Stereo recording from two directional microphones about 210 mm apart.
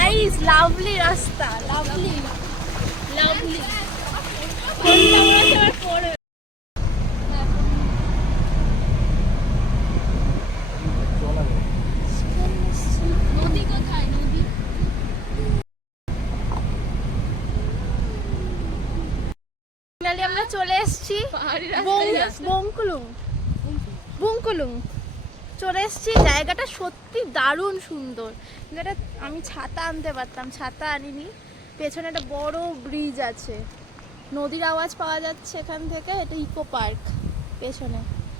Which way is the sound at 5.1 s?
30° left (ahead or behind).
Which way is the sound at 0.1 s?
5° right (ahead or behind).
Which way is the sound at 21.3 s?
50° right (ahead or behind).